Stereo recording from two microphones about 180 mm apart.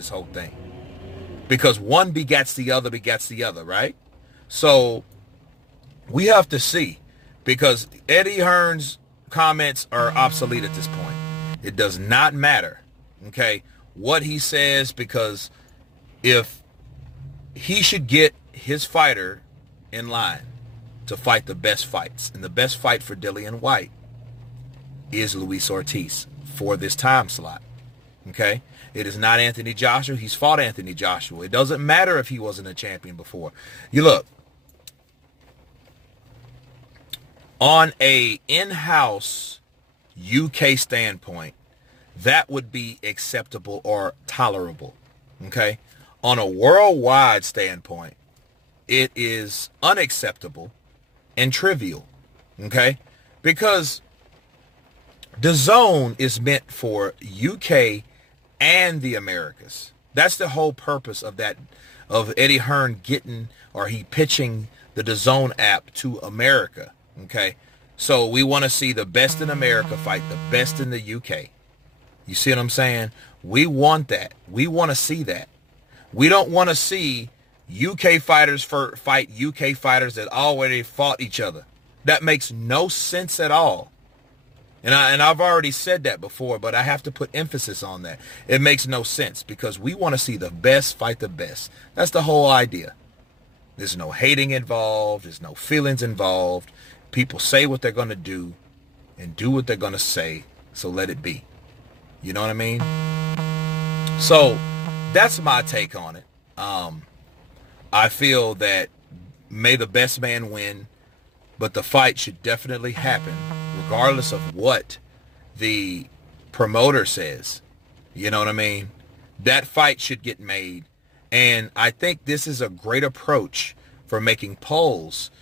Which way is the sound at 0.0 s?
10° left (ahead or behind).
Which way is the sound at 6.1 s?
5° left (ahead or behind).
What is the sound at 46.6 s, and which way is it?
Speech, 25° left (ahead or behind).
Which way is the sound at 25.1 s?
10° left (ahead or behind).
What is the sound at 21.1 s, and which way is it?
A man's voice, 10° left (ahead or behind).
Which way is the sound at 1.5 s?
10° left (ahead or behind).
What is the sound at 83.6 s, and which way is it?
Speech, 10° left (ahead or behind).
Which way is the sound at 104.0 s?
5° left (ahead or behind).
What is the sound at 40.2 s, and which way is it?
A man's voice, 5° left (ahead or behind).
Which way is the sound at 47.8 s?
10° left (ahead or behind).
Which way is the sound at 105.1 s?
10° left (ahead or behind).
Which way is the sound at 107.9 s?
10° left (ahead or behind).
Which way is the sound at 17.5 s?
5° left (ahead or behind).